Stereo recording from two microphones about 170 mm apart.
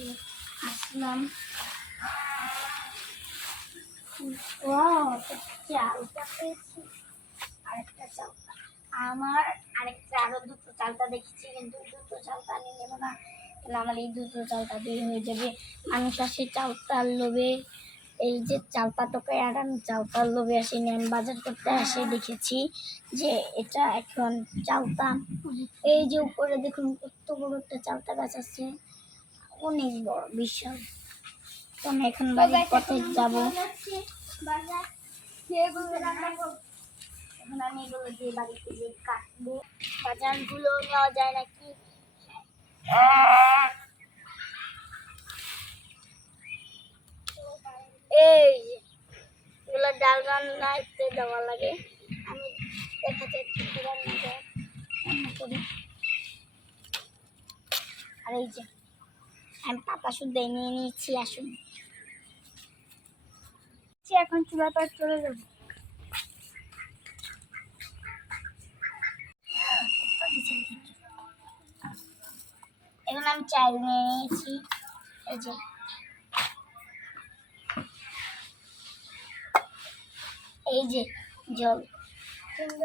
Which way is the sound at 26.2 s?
Centre (ahead or behind).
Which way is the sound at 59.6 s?
Centre (ahead or behind).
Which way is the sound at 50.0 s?
5° left (ahead or behind).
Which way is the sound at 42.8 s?
35° right (ahead or behind).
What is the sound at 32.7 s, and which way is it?
A woman's voice, 10° right (ahead or behind).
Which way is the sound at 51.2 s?
10° right (ahead or behind).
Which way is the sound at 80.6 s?
5° left (ahead or behind).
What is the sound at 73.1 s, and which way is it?
A child's voice, centre (ahead or behind).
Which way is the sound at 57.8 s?
Centre (ahead or behind).